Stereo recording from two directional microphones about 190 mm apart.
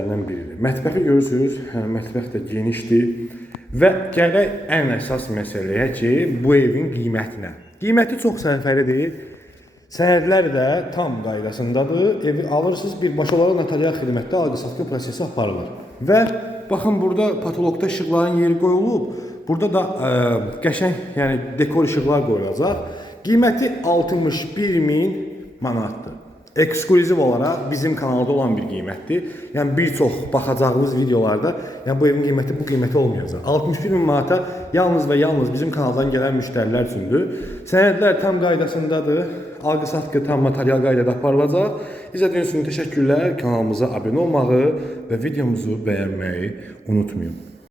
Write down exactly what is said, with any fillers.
biridir. Mətbəxi görürsünüz, mətbəx də genişdir və gələk ən əsas məsələyə ki, bu evin qiymətinə. Qiyməti çox sərfəlidir, sənədlər də tam qaydasındadır. Evi alırsınız, birbaşa olaraq notarial xidmətdə alqı-satqı prosesi aparılır. Və baxın, burada patologda işıqların yeri qoyulub, burada da ə, qəşəng, yəni dekor işıqlar qoyulacaq. Qiyməti altmış bir min manatdır. Ekskluziv olaraq bizim kanalda olan bir qiymətdir. Yəni bir çox baxacağınız videolarda yəni bu evin qiyməti bu qiyməti olmayacaq. altmış bir min manata yalnız və yalnız bizim kanaldan gələn müştərilər üçündür. Sənədlər tam qaydasındadır. Alqı-satqı tam notarial qaydada aparılacaq. İzlədiyiniz üçün təşəkkürlər. Kanalımıza abunə olmağı və videomuzu bəyənməyi unutmayın.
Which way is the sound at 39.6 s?
15° left (ahead or behind).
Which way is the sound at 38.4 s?
25° left (ahead or behind).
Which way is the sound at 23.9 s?
20° left (ahead or behind).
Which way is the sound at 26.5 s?
15° left (ahead or behind).